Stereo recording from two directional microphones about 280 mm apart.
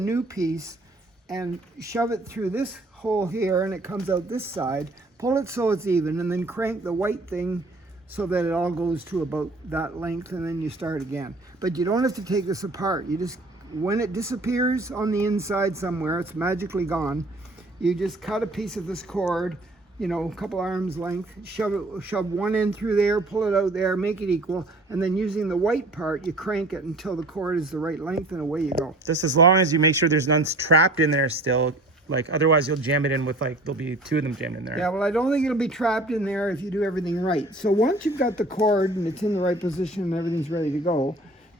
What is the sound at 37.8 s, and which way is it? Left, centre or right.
Speech, left.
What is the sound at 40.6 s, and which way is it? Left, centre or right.
Speech, left.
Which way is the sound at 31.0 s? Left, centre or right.
Right.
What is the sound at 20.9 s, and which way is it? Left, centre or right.
Speech, centre.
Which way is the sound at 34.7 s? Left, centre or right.
Centre.